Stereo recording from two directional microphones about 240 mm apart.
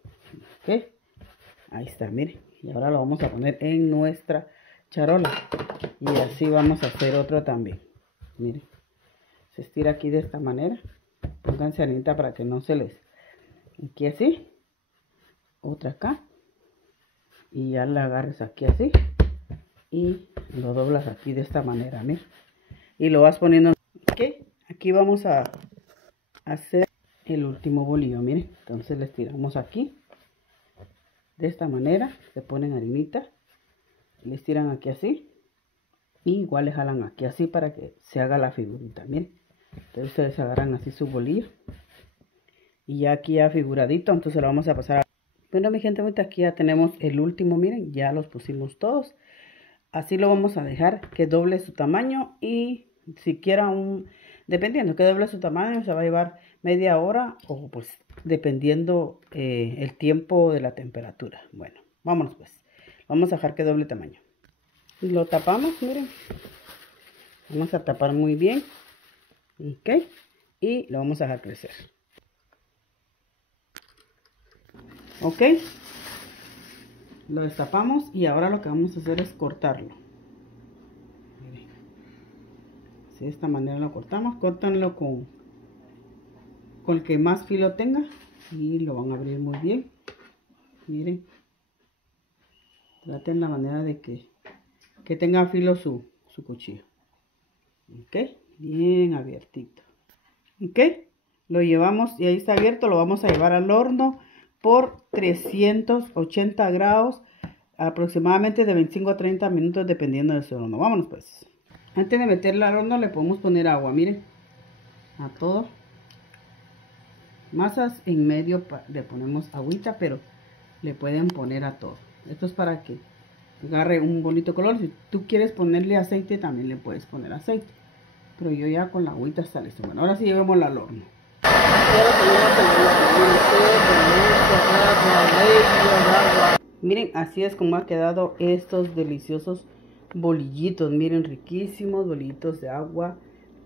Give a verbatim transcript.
¿Ok? Ahí está, miren. Y ahora lo vamos a poner en nuestra charola. Y así vamos a hacer otro también. Miren. Se estira aquí de esta manera. Pónganse arenita para que no se les... Aquí así. Otra acá. Y ya la agarres aquí así. Y lo doblas aquí de esta manera, miren. Y lo vas poniendo. Ok. Aquí vamos a hacer el último bolillo, miren. Entonces les tiramos aquí. De esta manera. Se ponen harinita. Les tiran aquí así. Y igual le jalan aquí así para que se haga la figurita, miren. Entonces ustedes agarran así su bolillo. Y ya aquí ya figuradito. Entonces lo vamos a pasar a... Bueno, mi gente, aquí ya tenemos el último, miren. Ya los pusimos todos. Así lo vamos a dejar que doble su tamaño. Y siquiera un... Dependiendo que doble su tamaño, se va a llevar media hora. O pues dependiendo eh, el tiempo de la temperatura. Bueno, vámonos pues. Vamos a dejar que doble tamaño. Y lo tapamos, miren. Vamos a tapar muy bien. Ok. Y lo vamos a dejar crecer. Ok. Lo destapamos y ahora lo que vamos a hacer es cortarlo. Miren. Así de esta manera lo cortamos. Córtanlo con, con el que más filo tenga. Y lo van a abrir muy bien. Miren. Traten la manera de que, que tenga filo su, su cuchillo. Ok. Bien abiertito. Ok. Lo llevamos y ahí está abierto. Lo vamos a llevar al horno por trescientos ochenta grados, aproximadamente de veinticinco a treinta minutos dependiendo de su horno. Vámonos pues. Antes de meterla al horno le podemos poner agua, miren. A todo. Masas en medio le ponemos agüita, pero le pueden poner a todo. Esto es para que agarre un bonito color. Si tú quieres ponerle aceite, también le puedes poner aceite. Pero yo ya con la agüita está listo. Bueno, ahora sí llevémosla al horno. Miren, así es como ha quedado estos deliciosos bolillitos. Miren, riquísimos bolillitos de agua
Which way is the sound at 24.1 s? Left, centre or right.
Left.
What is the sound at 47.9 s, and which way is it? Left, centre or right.
Speech, left.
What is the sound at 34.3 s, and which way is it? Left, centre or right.
Speech, left.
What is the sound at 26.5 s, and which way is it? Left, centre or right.
Speech, left.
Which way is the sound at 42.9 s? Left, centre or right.
Left.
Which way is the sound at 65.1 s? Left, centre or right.
Left.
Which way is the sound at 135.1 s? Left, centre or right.
Centre.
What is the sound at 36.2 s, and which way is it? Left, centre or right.
Speech, left.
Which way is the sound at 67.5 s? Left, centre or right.
Left.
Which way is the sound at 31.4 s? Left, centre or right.
Left.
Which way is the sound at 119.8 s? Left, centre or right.
Left.